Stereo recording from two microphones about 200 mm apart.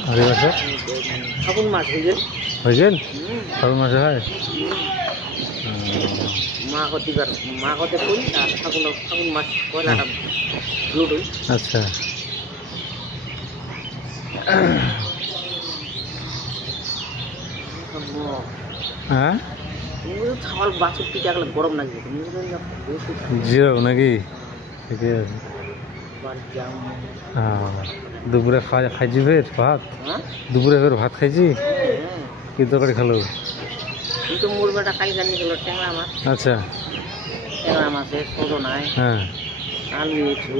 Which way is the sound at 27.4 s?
60° left (ahead or behind).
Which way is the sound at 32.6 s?
70° left (ahead or behind).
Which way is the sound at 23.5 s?
70° left (ahead or behind).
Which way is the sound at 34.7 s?
10° right (ahead or behind).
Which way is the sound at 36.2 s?
70° left (ahead or behind).